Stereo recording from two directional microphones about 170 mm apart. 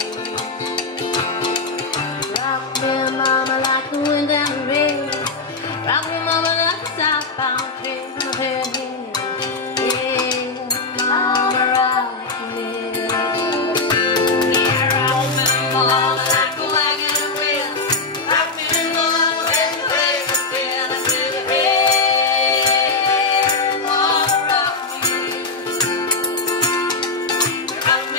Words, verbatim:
Rock me, mama, like the wind and the rain. Rock me, mama, like a southbound train. Yeah, mama, rock me. Yeah, rock me, mama, like a wagon wheel. Rock me, mama, and the baby still. I said, hey, mama, rock me. Rock me.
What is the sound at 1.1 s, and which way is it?
Music, 25° left (ahead or behind).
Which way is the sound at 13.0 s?
25° left (ahead or behind).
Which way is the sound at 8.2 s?
25° left (ahead or behind).